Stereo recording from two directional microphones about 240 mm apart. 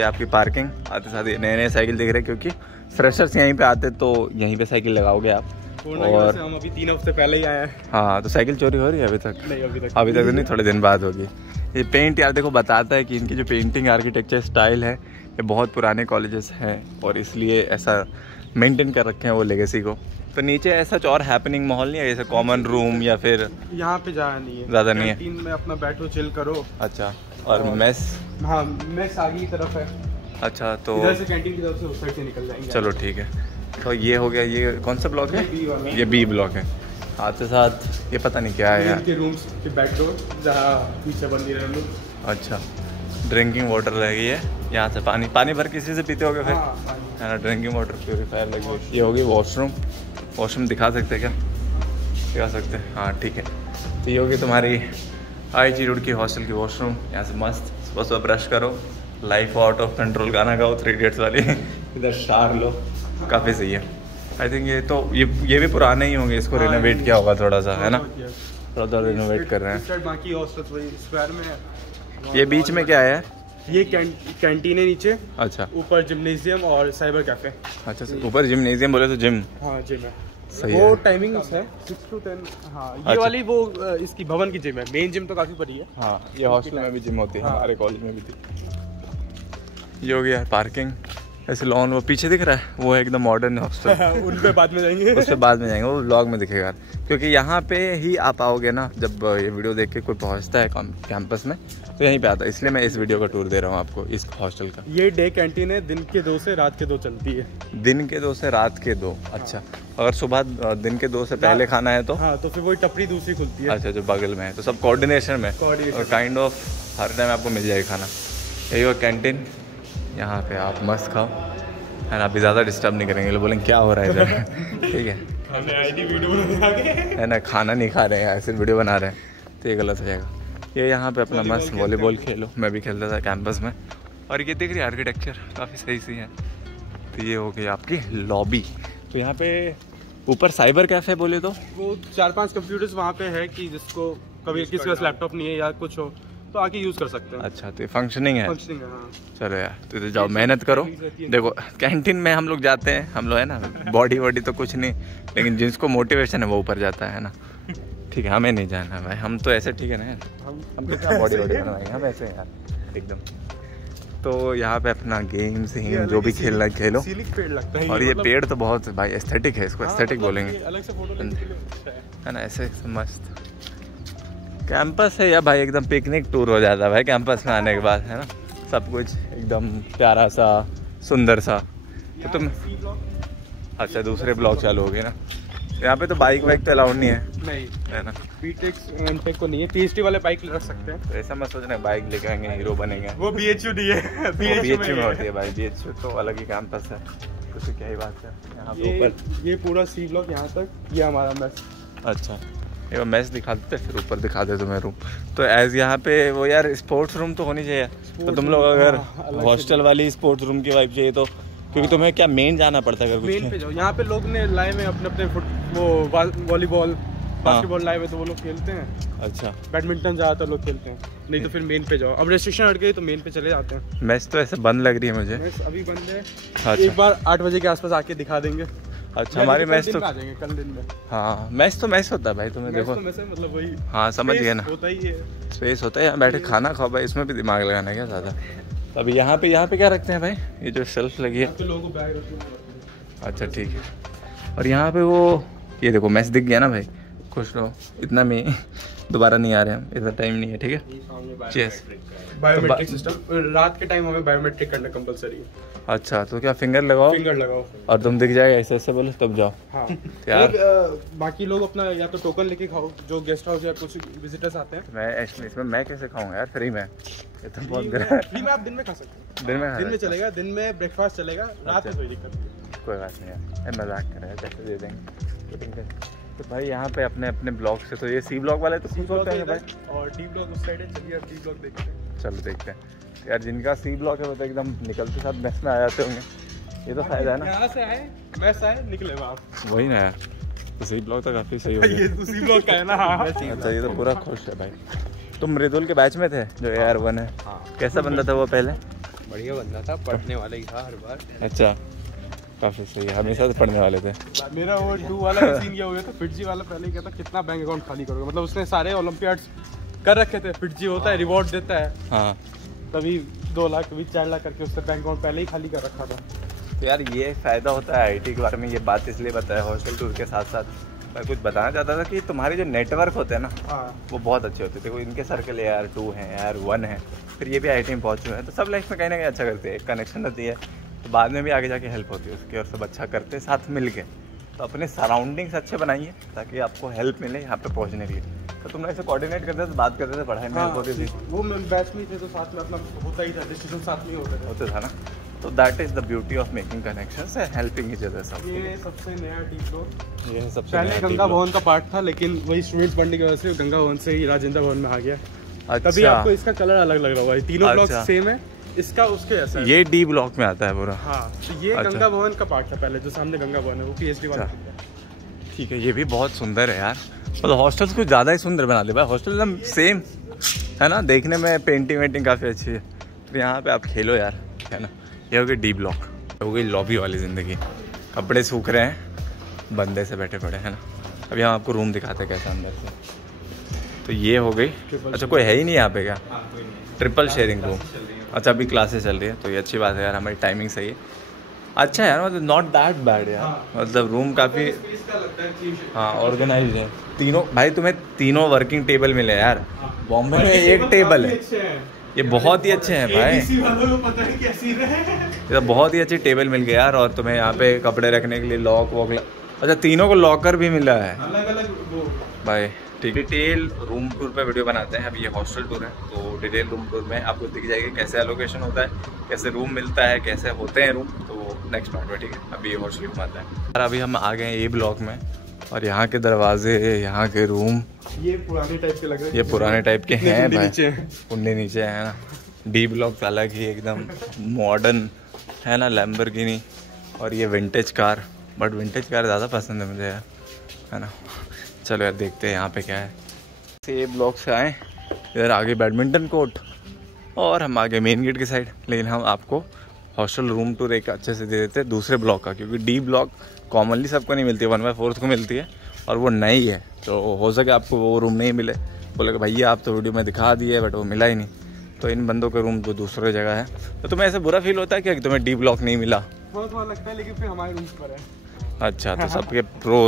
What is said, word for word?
आपकी पार्किंग आते साथ नए नए साइकिल दिख रहे, क्योंकि फ्रेशर्स यहीं पे आते तो यहीं पे साइकिल लगाओगे आप। और हम अभी तीन हफ्ते पहले ही आए हैं। हाँ, तो साइकिल चोरी हो रही है अभी तक? नहीं, अभी तक अभी तक तो नहीं, थोड़े दिन बाद होगी। ये पेंट यार देखो बताता है कि इनकी जो पेंटिंग आर्किटेक्चर स्टाइल है ये बहुत पुराने कॉलेजेस हैं और इसलिए ऐसा मेंटेन कर रखे हैं वो लेगेसी को। तो नीचे ऐसा और हैपनिंग माहौल नहीं है, जैसे कॉमन रूम या फिर यहाँ पे जगह नहीं है, ज़्यादा नहीं है। कैंटीन में अपना बैठो चिल करो। अच्छा, और मेस? हाँ, मेस आगे तरफ है। अच्छा, तो इधर से कैंटीन की तरफ से उस साइड से निकल जाएंगे। चलो ठीक है, तो ये हो गया। ये कौन सा ब्लॉक है? ये बी ब्लॉक है। साथ साथ ये पता नहीं क्या है यार, रूम्स के बैक डोर जहाँ पीछे बंदी रहे लोग। अच्छा, ड्रिंकिंग वाटर लगी है यहाँ से, पानी पानी भर किसी से पीते होगे फिर, है ना? ड्रिंकिंग वाटर प्योरीफायर लगी है। ये होगी वॉशरूम। वॉशरूम दिखा सकते हैं क्या? दिखा सकते हैं, हाँ ठीक है। तो ये होगी तुम्हारी आई जी रुड़की हॉस्टल की वॉशरूम। यहाँ से मस्त सुबह सुबह ब्रश करो, लाइफ आउट ऑफ कंट्रोल गाना गाओ, थ्री इडियट्स वाली, इधर शार लो, काफ़ी सही है। आई थिंक ये तो ये ये भी पुराने ही होंगे, इसको रिनोवेट किया होगा थोड़ा सा, है ना? थोड़ा थोड़ा रिनोवेट कर रहे हैं। बाकी हॉस्टल्स वही स्क्वायर में है। ये बीच में क्या है? ये कैंटीन है नीचे। अच्छा, ऊपर जिम्नेजियम और साइबर कैफे। अच्छा, ऊपर जिम्नेजियम बोले तो जिम? हाँ जिम है, सही वो टाइमिंग है सिक्स टू टेन। हाँ, ये अच्छा। वाली वो इसकी भवन की जिम है, मेन जिम तो काफ़ी बड़ी है। हाँ, ये हॉस्टल में भी जिम होती है, हमारे कॉलेज में भी थी। ये हो गया पार्किंग। ऐसे लॉन वो पीछे दिख रहा है, वो है एकदम मॉडर्न हॉस्टल। उन पे बाद में जाएंगे, उस पे बाद में जाएंगे, वो व्लॉग में दिखेगा। क्योंकि यहाँ पे ही आप आओगे ना, जब ये वीडियो देख के कोई पहुँचता है कैंपस में तो यहीं पे आता है, इसलिए मैं इस वीडियो का टूर दे रहा हूँ आपको इस हॉस्टल का। ये डे कैंटीन है, दिन के दो से रात के दो चलती है। दिन के दो से रात के दो? अच्छा, अगर सुबह दिन के दो से पहले खाना है तो? हाँ, तो फिर वही टपरी दूसरी खुलती है। अच्छा, जो बगल में है, तो सब कोऑर्डिनेशन में और काइंड ऑफ हर टाइम आपको मिल जाएगा खाना। यही वो कैंटीन, यहाँ पे आप मस्त खाओ, है ना? अभी ज़्यादा डिस्टर्ब नहीं करेंगे, लोग बोलेंगे क्या हो रहा है इधर, ठीक है? है ना, खाना नहीं खा रहे हैं, ऐसे वीडियो बना रहे हैं तो ये गलत हो जाएगा। ये यहाँ पे अपना मस्त वॉलीबॉल खेलो, मैं भी खेलता था कैंपस में। और ये देख रही आर्किटेक्चर काफ़ी सही सी है। तो ये हो गई आपकी लॉबी। तो यहाँ पे ऊपर साइबर कैफे बोले तो वो चार पांच कंप्यूटर्स वहाँ पे है कि जिसको कभी किसी के पास लैपटॉप नहीं है या कुछ हो तो आके यूज़ कर सकते हैं। अच्छा, तो फंक्शनिंग है? फंक्शनिंग है, हाँ। चलो यार, तो, तो जाओ मेहनत करो। देखो कैंटीन में हम लोग जाते हैं, हम लोग है ना, बॉडी वॉडी तो कुछ नहीं, लेकिन जिसको मोटिवेशन है वो ऊपर जाता है ना। ठीक है, हमें नहीं जाना भाई, हम तो ऐसे ठीक है ना, हम हम तो क्या बॉडी वॉडी बनाएंगे, हम ऐसे यार एकदम। तो यहाँ पे अपना गेम्स ही जो भी खेलना है खेलो। पेड़ लगता है, और ये पेड़ तो बहुत भाई एस्थेटिक है, इसको एस्थेटिक बोलेंगे, अलग से फोटो लेने के लिए है ना, ऐसे मस्त कैंपस है यार भाई, एकदम पिकनिक टूर हो जाता है भाई कैंपस में आने के बाद, है ना? सब कुछ एकदम प्यारा सा, सुंदर सा। तो तुम अच्छा दूसरे ब्लॉक चालू हो गए ना, यहाँ पे तो बाइक वाइक तो अलाउड नहीं है, नहीं है ना? बीटेक एमटेक को नहीं है, पीएचडी वाले बाइक रख सकते हैं। तो ऐसा मत सोचना बाइक लेके आएंगे हीरो बनेंगे, वो बीएचयू नहीं है, बीएचयू में होती है भाई, बीएचयू तो अलग ही कैंपस है, तो क्या ही बात है। यहाँ पे ऊपर ये पूरा सी ब्लॉक यहाँ तक, ये हमारा मेस। अच्छा, एक मैच दिखा देते फिर ऊपर दिखा दे तुम्हें रूम। तो एज यहाँ पे वो यार स्पोर्ट्स रूम तो होनी चाहिए, तो तुम लोग अगर हॉस्टल वाली स्पोर्ट्स रूम की वाइब चाहिए तो, क्योंकि तुम्हें क्या मेन जाना पड़ता है, अगर मेन पे जाओ। यहाँ पे लोग ने लाए में अपने अपने फुट वो वॉलीबॉल बास्केटबॉल लाए हुए तो वो लोग खेलते हैं। अच्छा, बैडमिंटन ज़्यादातर लोग खेलते हैं, नहीं तो फिर मेन पे जाओ। अब रेस्ट्रिक्शन हट गई तो मेन पे चले जाते हैं। मैच तो ऐसे बंद लग रही है मुझे, मैच अभी बंद है। अच्छा, एक बार आठ बजे के आसपास आके दिखा देंगे। अच्छा, हमारी मैच तो आ जाएंगे कल दिन में। हाँ, मैच तो मैच होता है भाई, तुम्हें देखो तो मतलब वही, हाँ समझ गए ना, होता ही है, स्पेस होता है, यहाँ बैठे खाना खाओ भाई, इसमें भी दिमाग लगाना है क्या ज़्यादा। अभी यहाँ पे यहाँ पे क्या रखते हैं भाई, ये जो शेल्फ लगी है तो लोगों को बैग रखते हैं। अच्छा ठीक है। और यहाँ पे वो ये देखो मैच दिख गया ना भाई, खुश रहो, इतना में दोबारा नहीं आ रहे हम, इतना टाइम नहीं है, ठीक है। चेस बायोमेट्रिक सिस्टम, रात के टाइम हमें बायोमेट्रिक करना कंपलसरी है। अच्छा तो क्या फिंगर लगाओ, फिंगर लगाओ और तुम दिख जाएगा ऐसे ऐसे बोले तब जाओ। हाँ यार बाकी लोग अपना या तो टोकन लेके खाओ, जो गेस्ट हाउस या कुछ विजिटर्स आते हैं। मैं इसमें मैं कैसे खाऊंगा यार फ्री में, ये तो बहुत गलत है। फ्री में आप दिन में खा सकते हैं, दिन में दिन में चलेगा, दिन में ब्रेकफास्ट चलेगा, रात में कोई दिक्कत नहीं। कोई बात नहीं यार, मजाक कर रहे हैं, पैसे दे देंगे। तो भाई यहाँ पे अपने अपने ब्लॉग से, तो ये सी ब्लॉग वाले तो सी ब्लॉग है भाई, और डी ब्लॉग उस साइड है। चलिए डी ब्लॉग देखते हैं। चलो देखते हैं यार, जिनका सी ब्लॉग है वो तो एकदम निकलते साथ मैस में आ जाते होंगे, ये तो फायदा है ना। यहाँ से आए मैस आए निकले आप, वही ना यार। तो सी ब्लॉग तो काफ़ी सही हो गया, ये तो सी ब्लॉग का है ना। हाँ अच्छा, ये तो पूरा खुश है भाई। तुम मृदुल के बैच में थे जो ए आर वन है, कैसा बंदा था वो पहले? बढ़िया बंदा था, पढ़ने वाला ही था हर बार। अच्छा काफ़ी सही है, हमेशा तो पढ़ने वाले थे। मेरा वो टू वाला सीन क्या हो गया था, फिटजी वाला पहले ही कहता कितना बैंक अकाउंट खाली करोगे, मतलब उसने सारे ओलंपियाड्स कर रखे थे। फिटजी होता है रिवॉर्ड देता है, हाँ कभी दो लाख कभी चार लाख करके उससे बैंक अकाउंट पहले ही खाली कर रखा था। तो यार ये फ़ायदा होता है आई टी के बारे में, ये बात इसलिए बताया हॉस्टल टूर के साथ साथ मैं कुछ बताना चाहता था कि तुम्हारे जो नेटवर्क होते हैं ना वो बहुत अच्छे होते थे। इनके सर्कल ए आर टू हैं, ए आर वन है, फिर ये भी आई टी में पहुँच चुके हैं, तो सब लाइफ में कहीं ना कहीं अच्छा करते हैं, एक कनेक्शन रहती है, तो बाद में भी आगे जाके हेल्प होती है उसकी, और सब अच्छा करते हैं साथ मिल के। तो अपने सराउंडिंग्स अच्छे बनाइए ताकि आपको हेल्प मिले यहाँ पे पहुँचने के लिए। तो तुम लोग ऐसे कोऑर्डिनेट करते थे, बात करते थे, पढ़ाई में हेल्प होती थी। वो बैच में थे तो साथ में अपना होता ही था, डिसीजन साथ में होते होते था ना। तो that is the beauty of making connections and helping each other. सब ये सबसे नया डी फ्लोर, ये सबसे पहले गंगा भवन का पार्ट था, लेकिन वही स्टूडेंट्स बढ़ने की वजह से गंगा भवन से ही राजेंद्र भवन में आ गया। अच्छा। तभी आपको इसका कलर अलग लग रहा होगा, तीनों ब्लॉक सेम है, इसका उसके ऐसा। ये डी ब्लॉक में आता है पूरा। हाँ तो ये अच्छा। गंगा भवन का पार्ट था पहले, जो सामने गंगा भवन है वो पीएचडी वाला। ठीक है, ये भी बहुत सुंदर है यार, मतलब हॉस्टल्स कुछ ज़्यादा ही सुंदर बना दे भाई। हॉस्टल एकदम सेम है ना, देखने में पेंटिंग वेंटिंग काफ़ी अच्छी है। तो यहाँ पे आप खेलो यार, है ना। ये हो गई डी ब्लॉक, हो गई लॉबी वाली ज़िंदगी। कपड़े सूख रहे हैं, बंदे से बैठे पड़े हैं ना। अभी हम आपको रूम दिखाते हैं कैसा अंदर से। तो ये हो गई, अच्छा कोई है ही नहीं यहाँ पे क्या? Triple sharing room. अच्छा अभी क्लासेस चल रही है, तो ये अच्छी बात है यार, हमारी टाइमिंग सही है। अच्छा यार, मतलब नॉट दैट बैड यार, मतलब रूम काफ़ी हाँ ऑर्गेनाइज है। तीनों भाई तुम्हें तीनों वर्किंग टेबल मिले यार, बॉम्बे में एक टेबल है, ये बहुत ही अच्छे हैं भाई, ये तो बहुत ही अच्छी टेबल मिल गई यार। और तुम्हें यहाँ पे कपड़े रखने के लिए लॉक वॉक, अच्छा तीनों को लॉकर भी मिला है अलग अलग भाई। ठीक, डिटेल रूम टूर पे वीडियो बनाते हैं। अभी ये हॉस्टल टूर है, तो डिटेल रूम टूर में आपको दिख जाएगी कैसे एलोकेशन होता है, कैसे रूम मिलता है, कैसे होते हैं रूम, तो नेक्स्ट पार्ट में। ठीक है, अभी ये हॉस्टल घुमाते हैं यार। अभी हम आ गए हैं ए ब्लॉक में, और यहाँ के दरवाजे, यहाँ के रूम ये पुराने टाइप के लग रहे हैं, ये पुराने टाइप के हैं भाई, उन्नी नीचे है ना। डी ब्लॉक अलग ही एकदम मॉडर्न है ना, लैम्बोर्गिनी। और ये vintage car, but vintage car ज़्यादा पसंद है मुझे यार, है ना। चलो यार देखते हैं यहाँ पे क्या है। ए ब्लॉक से आए, इधर आगे बैडमिंटन कोर्ट, और हम आगे मेन गेट की साइड। लेकिन हम आपको हॉस्टल रूम टूर एक अच्छे से दे देते हैं दूसरे ब्लॉक का, क्योंकि डी ब्लॉक कॉमनली सबको नहीं मिलती है, वन बाई फोर्थ को मिलती है, और वो नई है, तो हो सके आपको वो रूम नहीं मिले। बोले कि भैया आप तो वीडियो में दिखा दिए, बट वो मिला ही नहीं। तो इन बंदों का रूम जो दूसरे जगह है, तो तुम्हें ऐसे बुरा फील होता है कि तुम्हें डी ब्लॉक नहीं मिला? बहुत लगता है, लेकिन फिर हमारे रूम पर है। अच्छा, तो सबके प्रो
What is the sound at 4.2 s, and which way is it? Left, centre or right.
Speech, left.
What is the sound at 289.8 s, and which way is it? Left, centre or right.
Speech, left.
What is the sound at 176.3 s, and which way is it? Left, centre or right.
Speech, centre.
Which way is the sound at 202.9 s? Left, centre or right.
Centre.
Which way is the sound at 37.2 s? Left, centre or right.
Centre.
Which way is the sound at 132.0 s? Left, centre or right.
Left.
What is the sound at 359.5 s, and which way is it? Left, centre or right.
Speech, centre.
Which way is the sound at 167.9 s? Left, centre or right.
Centre.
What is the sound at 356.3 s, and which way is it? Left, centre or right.
Speech, right.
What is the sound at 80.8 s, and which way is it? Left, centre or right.
Speech, right.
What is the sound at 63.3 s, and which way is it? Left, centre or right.
A man's voice, centre.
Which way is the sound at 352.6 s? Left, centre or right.
Right.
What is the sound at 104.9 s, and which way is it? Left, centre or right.
Speech, right.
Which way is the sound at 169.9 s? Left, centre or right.
Centre.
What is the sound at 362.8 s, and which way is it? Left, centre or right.
Speech, right.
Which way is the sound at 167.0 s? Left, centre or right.
Centre.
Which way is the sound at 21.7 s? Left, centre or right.
Centre.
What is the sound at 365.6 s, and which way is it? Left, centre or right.
Speech, left.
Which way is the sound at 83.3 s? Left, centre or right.
Centre.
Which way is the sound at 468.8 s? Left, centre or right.
Centre.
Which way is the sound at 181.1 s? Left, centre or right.
Centre.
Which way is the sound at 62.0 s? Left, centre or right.
Left.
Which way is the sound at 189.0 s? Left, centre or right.
Right.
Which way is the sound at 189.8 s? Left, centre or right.
Centre.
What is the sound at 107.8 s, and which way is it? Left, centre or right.
Speech, centre.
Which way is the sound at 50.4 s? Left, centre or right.
Centre.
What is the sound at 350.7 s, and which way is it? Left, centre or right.
Speech, centre.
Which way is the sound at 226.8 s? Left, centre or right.
Right.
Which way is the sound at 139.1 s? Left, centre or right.
Left.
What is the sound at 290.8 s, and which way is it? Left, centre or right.
Speech, left.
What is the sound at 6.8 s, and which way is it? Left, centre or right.
A man's voice, left.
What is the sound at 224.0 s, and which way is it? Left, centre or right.
Speech, centre.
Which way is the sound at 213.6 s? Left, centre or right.
Centre.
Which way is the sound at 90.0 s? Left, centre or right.
Centre.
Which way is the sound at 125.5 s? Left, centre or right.
Left.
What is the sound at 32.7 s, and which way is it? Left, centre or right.
Speech, centre.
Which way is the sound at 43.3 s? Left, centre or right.
Centre.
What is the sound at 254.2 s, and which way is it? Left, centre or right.
Speech, right.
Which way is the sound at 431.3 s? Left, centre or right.
Centre.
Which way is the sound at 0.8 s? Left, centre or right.
Centre.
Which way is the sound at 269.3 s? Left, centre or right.
Centre.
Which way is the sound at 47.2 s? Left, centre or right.
Centre.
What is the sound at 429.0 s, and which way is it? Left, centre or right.
Speech, centre.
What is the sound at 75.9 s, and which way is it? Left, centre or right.
Speech, right.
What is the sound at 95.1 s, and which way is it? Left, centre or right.
Speech, left.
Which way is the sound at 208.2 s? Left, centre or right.
Centre.